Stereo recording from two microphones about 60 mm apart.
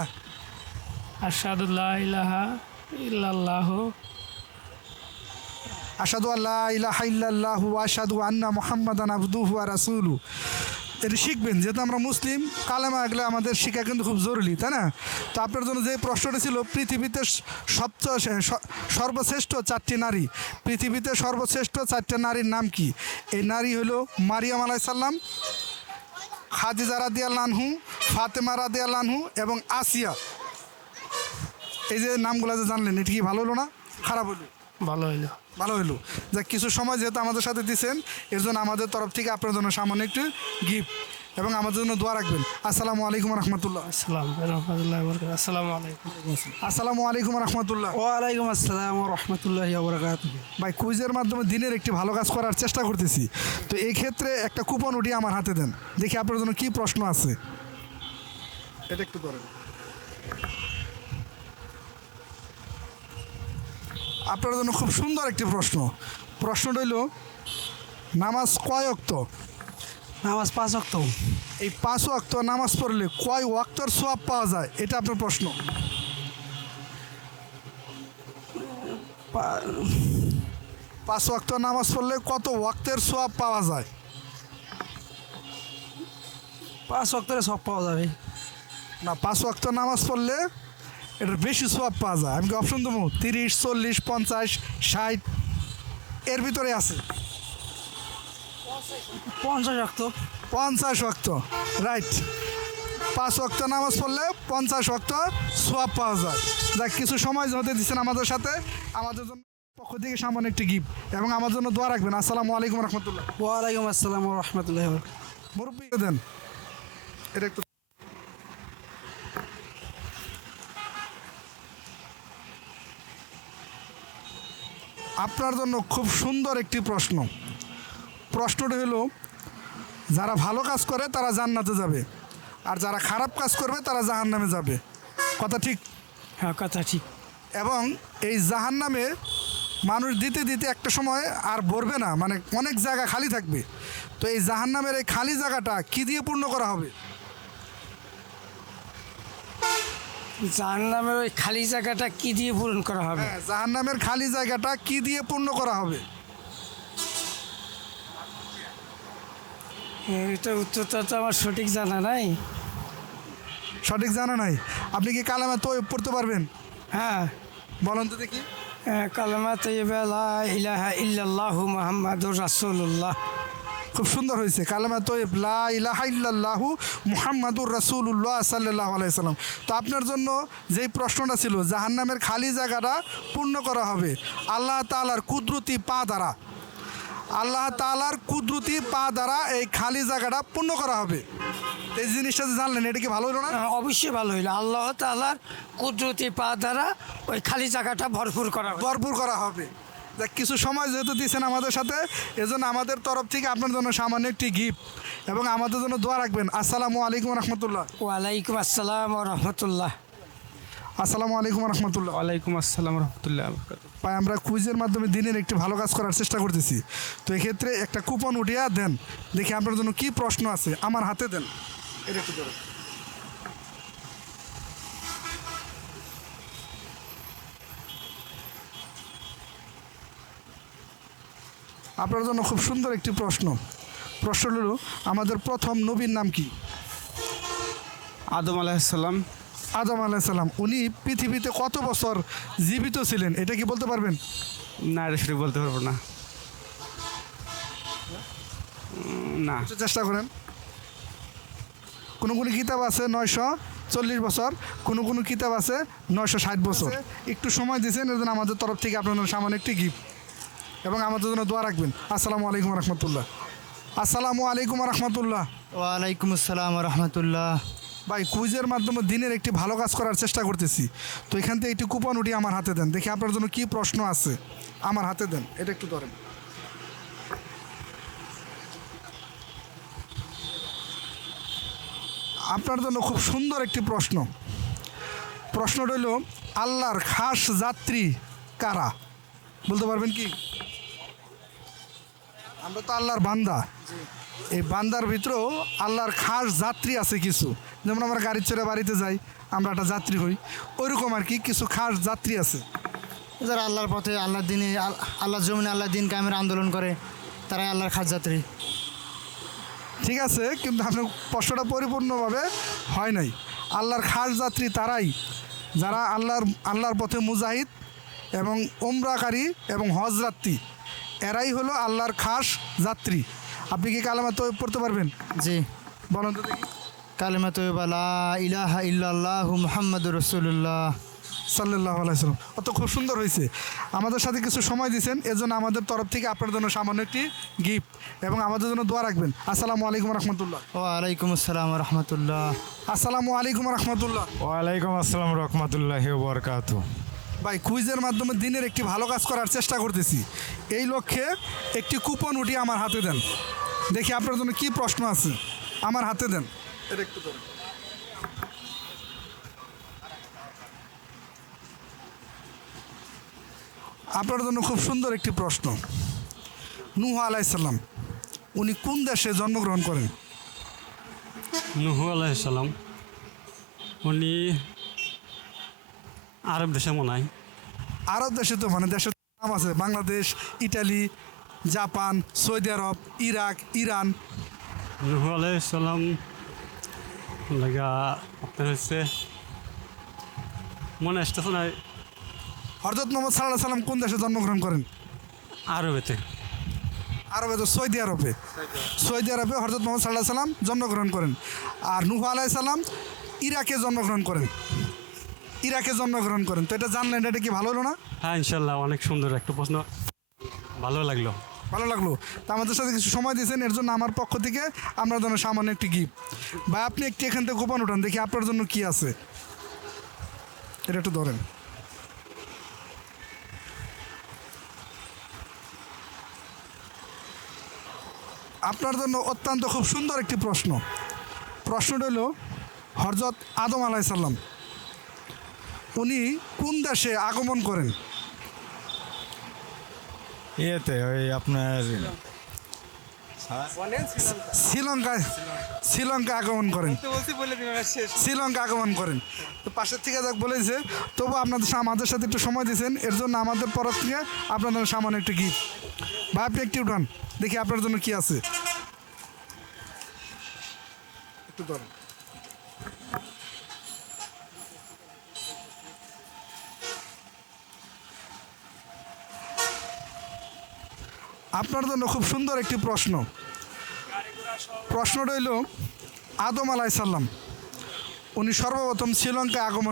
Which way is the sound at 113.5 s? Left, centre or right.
Centre.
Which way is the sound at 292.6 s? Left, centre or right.
Right.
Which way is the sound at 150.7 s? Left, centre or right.
Right.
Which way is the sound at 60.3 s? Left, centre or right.
Right.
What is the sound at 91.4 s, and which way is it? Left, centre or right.
Speech, centre.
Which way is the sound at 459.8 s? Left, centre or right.
Right.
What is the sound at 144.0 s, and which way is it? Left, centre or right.
Speech, centre.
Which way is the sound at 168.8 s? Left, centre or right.
Right.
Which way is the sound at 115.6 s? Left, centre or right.
Centre.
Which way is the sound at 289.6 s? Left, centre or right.
Right.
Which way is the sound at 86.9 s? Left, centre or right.
Right.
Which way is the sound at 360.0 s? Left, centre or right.
Right.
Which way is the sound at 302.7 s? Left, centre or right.
Right.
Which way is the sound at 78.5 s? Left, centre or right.
Right.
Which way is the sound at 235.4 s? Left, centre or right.
Centre.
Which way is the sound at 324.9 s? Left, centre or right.
Right.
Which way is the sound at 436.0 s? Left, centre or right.
Centre.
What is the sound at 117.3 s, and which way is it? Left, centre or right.
Speech, right.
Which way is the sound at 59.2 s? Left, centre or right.
Right.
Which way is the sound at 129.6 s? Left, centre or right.
Right.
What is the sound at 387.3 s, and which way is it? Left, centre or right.
Speech, right.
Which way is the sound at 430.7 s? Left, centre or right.
Right.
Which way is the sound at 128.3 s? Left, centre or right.
Centre.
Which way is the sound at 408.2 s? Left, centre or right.
Centre.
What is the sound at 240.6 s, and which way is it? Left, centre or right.
Speech, centre.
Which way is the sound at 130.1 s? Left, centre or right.
Centre.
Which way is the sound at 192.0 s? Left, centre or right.
Centre.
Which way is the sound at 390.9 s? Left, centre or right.
Right.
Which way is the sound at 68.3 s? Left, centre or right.
Centre.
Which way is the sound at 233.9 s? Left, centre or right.
Right.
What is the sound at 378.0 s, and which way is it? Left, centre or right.
A man's voice, centre.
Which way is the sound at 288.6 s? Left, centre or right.
Centre.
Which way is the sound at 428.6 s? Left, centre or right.
Centre.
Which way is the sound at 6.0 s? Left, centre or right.
Centre.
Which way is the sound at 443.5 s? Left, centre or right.
Right.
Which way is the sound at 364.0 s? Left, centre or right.
Centre.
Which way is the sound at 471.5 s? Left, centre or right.
Right.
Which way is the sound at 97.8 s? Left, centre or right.
Right.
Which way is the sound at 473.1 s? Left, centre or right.
Right.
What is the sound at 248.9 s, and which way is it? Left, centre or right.
Speech, right.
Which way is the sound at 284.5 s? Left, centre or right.
Right.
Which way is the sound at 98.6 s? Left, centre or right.
Right.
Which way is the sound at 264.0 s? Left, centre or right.
Centre.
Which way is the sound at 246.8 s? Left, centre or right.
Centre.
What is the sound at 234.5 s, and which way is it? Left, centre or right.
Speech, right.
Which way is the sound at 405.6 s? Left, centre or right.
Centre.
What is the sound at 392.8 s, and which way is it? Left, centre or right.
A man's voice, centre.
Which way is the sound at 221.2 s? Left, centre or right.
Right.